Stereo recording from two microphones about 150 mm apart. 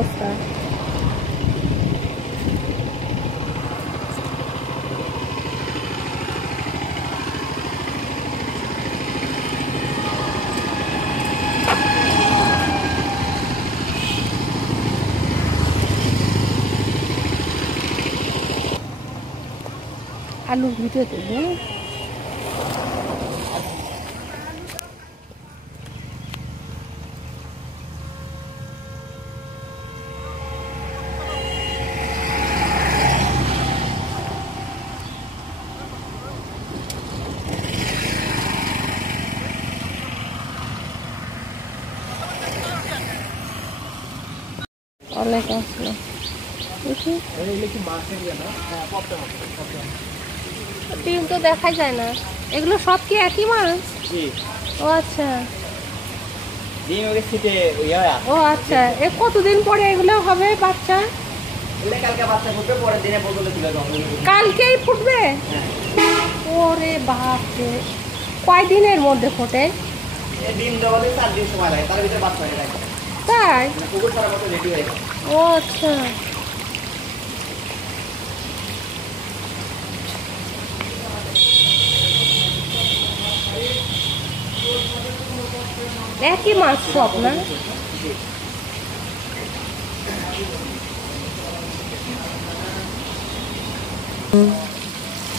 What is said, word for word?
আলুর ভিডিও দেবে অনেক আসলো ডিম তো দেখা যায় না এগুলো সব কি একই মাছ জি ও আচ্ছা ডিম ওকে সিটে ইয়া ও আচ্ছা এ কতদিন পরে এগুলো হবে বাচ্চা এগুলো কালকে বাচ্চা ফুটবে পরের দিনে বদলে দিবে কালকেই ফুটবে হ্যাঁ ওরে বাপ রে কয় দিনের মধ্যে ফোটে এই ডিম দেওয়ালে চার দিন সময় লাগে তার ভিতরে বাচ্চা হয়ে যায় তাই পুকুর সারা মতো রেডি হয়ে যায় ও আচ্ছা একই মাছ সব না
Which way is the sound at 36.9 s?
35° right (ahead or behind).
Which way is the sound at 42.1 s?
60° right (ahead or behind).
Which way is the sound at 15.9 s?
65° left (ahead or behind).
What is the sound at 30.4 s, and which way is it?
Vehicle, 55° right (ahead or behind).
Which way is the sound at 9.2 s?
60° left (ahead or behind).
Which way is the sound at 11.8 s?
60° left (ahead or behind).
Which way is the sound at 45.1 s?
10° left (ahead or behind).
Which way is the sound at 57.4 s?
25° left (ahead or behind).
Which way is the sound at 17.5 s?
65° left (ahead or behind).